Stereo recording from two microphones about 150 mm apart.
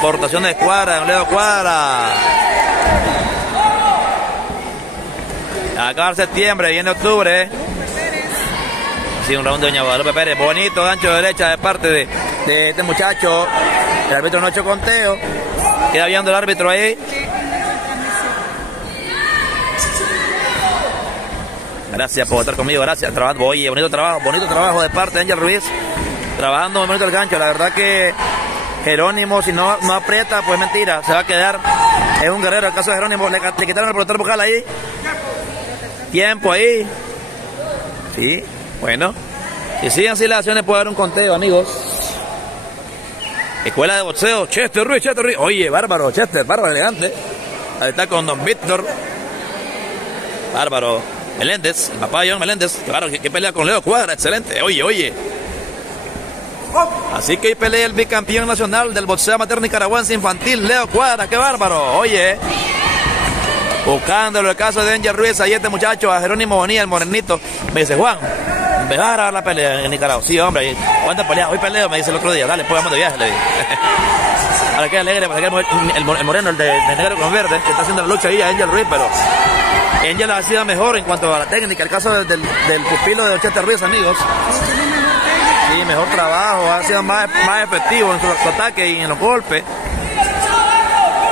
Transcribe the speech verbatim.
Por rotación de Cuadra, Leo Cuadra. Acaba septiembre, viene octubre. Sí, un round de Doña Guadalupe Pérez. Bonito, gancho de derecha de parte de, de este muchacho. El árbitro no ha hecho conteo. Queda viendo el árbitro ahí. Gracias por estar conmigo, gracias. Trabajo, oye, bonito trabajo, bonito trabajo de parte de Ángel Ruiz. Trabajando muy bonito el gancho. La verdad que Jerónimo, si no, no aprieta, pues mentira, se va a quedar. Es un guerrero. El caso de Jerónimo, le, le quitaron el protector vocal ahí. Tiempo ahí. Sí, bueno. Si siguen así las acciones, puede haber un conteo, amigos. Escuela de boxeo, Chester Ruiz, Chester Ruiz. Oye, bárbaro, Chester, bárbaro, elegante. Ahí está con don Víctor. Bárbaro. Meléndez, el papá de John Meléndez. Claro, que, que pelea con Leo Cuadra, excelente. Oye, oye. Así que hoy pelea el bicampeón nacional del boxeo amateur nicaragüense infantil, Leo Cuadra. Qué bárbaro, oye. Buscándolo el caso de Ángel Ruiz, ahí este muchacho, a Jerónimo Bonilla, el morenito. Me dice, Juan, me vas a grabar la pelea en Nicaragua. Sí, hombre, ¿cuántas peleas? Hoy peleo, me dice el otro día. Dale, pues vamos de viaje, le dije. Ahora qué alegre, porque el, el, el moreno, el de, de negro con verde, que está haciendo la lucha ahí a Ángel Ruiz, pero Ángel ha sido mejor en cuanto a la técnica. El caso del, del, del pupilo de Chester Ruiz, amigos. Sí, mejor trabajo, ha sido más, más efectivo en su, su ataque y en los golpes.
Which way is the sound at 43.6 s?
Centre (ahead or behind).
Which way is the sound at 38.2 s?
20° right (ahead or behind).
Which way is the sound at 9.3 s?
Centre (ahead or behind).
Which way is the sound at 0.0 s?
5° right (ahead or behind).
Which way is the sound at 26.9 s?
20° right (ahead or behind).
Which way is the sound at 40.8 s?
25° left (ahead or behind).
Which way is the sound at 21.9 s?
10° right (ahead or behind).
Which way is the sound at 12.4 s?
25° right (ahead or behind).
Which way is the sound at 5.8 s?
5° right (ahead or behind).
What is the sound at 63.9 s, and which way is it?
Speech, 5° right (ahead or behind).